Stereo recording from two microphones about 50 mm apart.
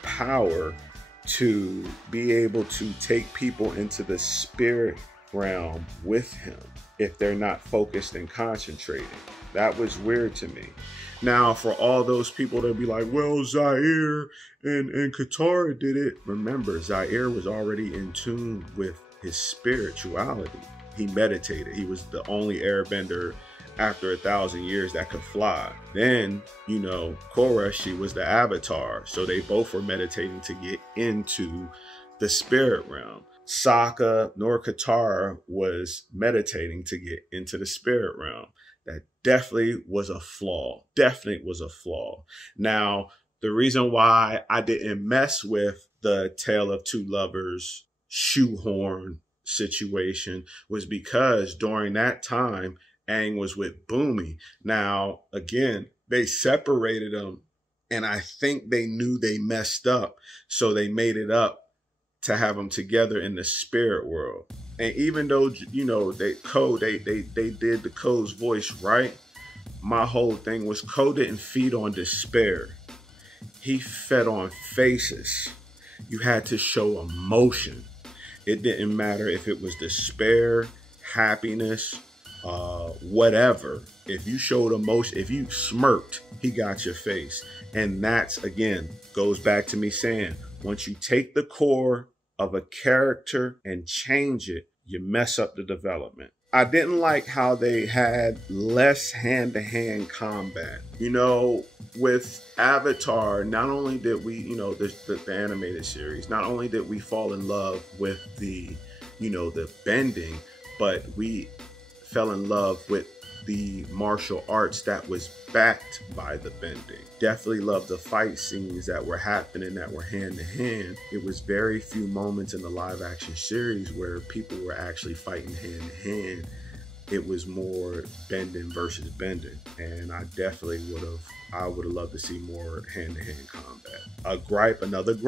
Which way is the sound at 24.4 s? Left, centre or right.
Right.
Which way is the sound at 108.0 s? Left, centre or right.
Centre.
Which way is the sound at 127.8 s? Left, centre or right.
Centre.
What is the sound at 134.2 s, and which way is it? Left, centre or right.
Speech, right.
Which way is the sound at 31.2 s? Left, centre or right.
Right.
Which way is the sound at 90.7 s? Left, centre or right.
Centre.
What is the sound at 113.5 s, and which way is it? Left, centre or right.
Speech, centre.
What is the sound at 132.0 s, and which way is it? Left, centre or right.
Speech, right.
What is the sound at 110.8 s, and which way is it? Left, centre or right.
A man's voice, centre.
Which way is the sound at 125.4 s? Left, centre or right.
Centre.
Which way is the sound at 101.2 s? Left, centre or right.
Centre.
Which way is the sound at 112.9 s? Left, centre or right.
Centre.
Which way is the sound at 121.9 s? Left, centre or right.
Centre.